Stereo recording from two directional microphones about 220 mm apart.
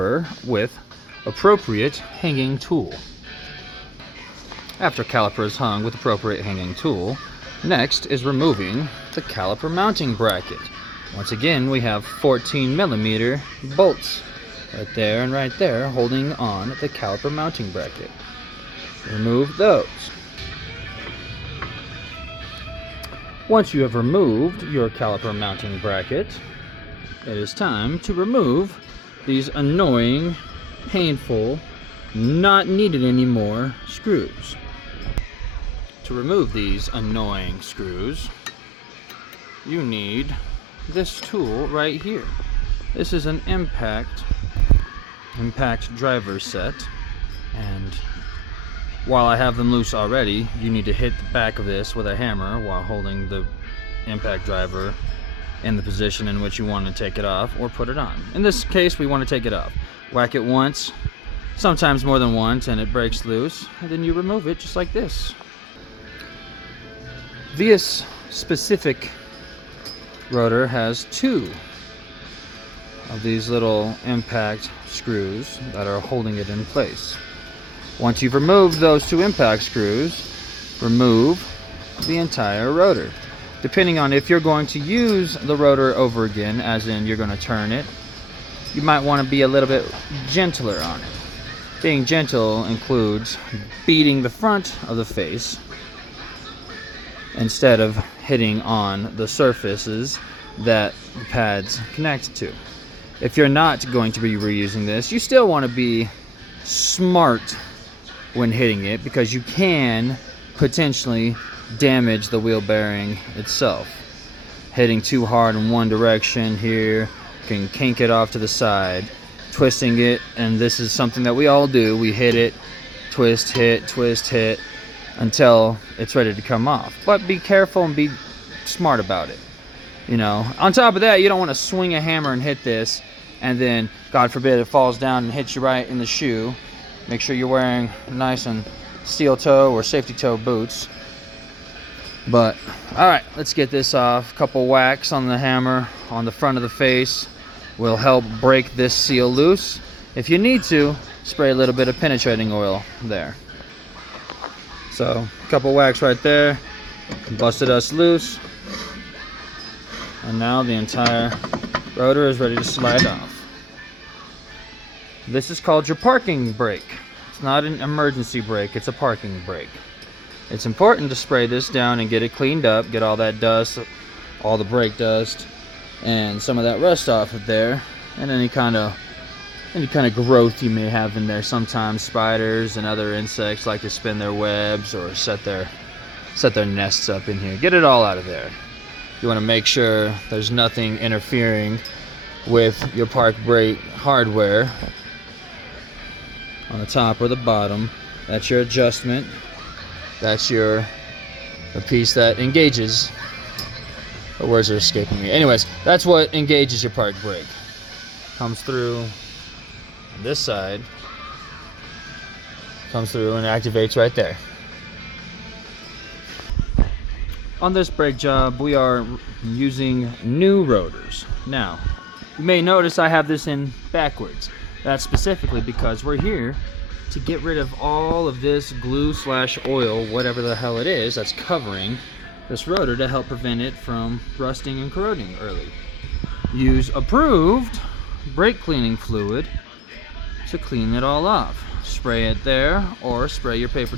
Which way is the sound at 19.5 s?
5° left (ahead or behind).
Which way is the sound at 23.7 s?
15° left (ahead or behind).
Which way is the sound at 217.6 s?
15° left (ahead or behind).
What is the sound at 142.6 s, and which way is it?
Speech, 10° left (ahead or behind).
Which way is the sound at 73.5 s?
15° left (ahead or behind).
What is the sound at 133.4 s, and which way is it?
Speech, 10° left (ahead or behind).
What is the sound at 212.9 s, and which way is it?
Speech, 15° right (ahead or behind).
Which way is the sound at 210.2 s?
Centre (ahead or behind).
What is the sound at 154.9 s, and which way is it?
Speech, 10° left (ahead or behind).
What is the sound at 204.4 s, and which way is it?
Speech, 20° right (ahead or behind).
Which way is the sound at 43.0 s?
Centre (ahead or behind).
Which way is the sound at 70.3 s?
10° left (ahead or behind).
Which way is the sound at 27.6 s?
50° left (ahead or behind).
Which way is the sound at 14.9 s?
Centre (ahead or behind).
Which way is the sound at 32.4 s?
20° left (ahead or behind).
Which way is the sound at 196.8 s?
30° left (ahead or behind).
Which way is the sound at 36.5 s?
15° left (ahead or behind).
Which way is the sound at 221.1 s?
20° left (ahead or behind).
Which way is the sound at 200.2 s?
20° right (ahead or behind).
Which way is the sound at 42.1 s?
50° left (ahead or behind).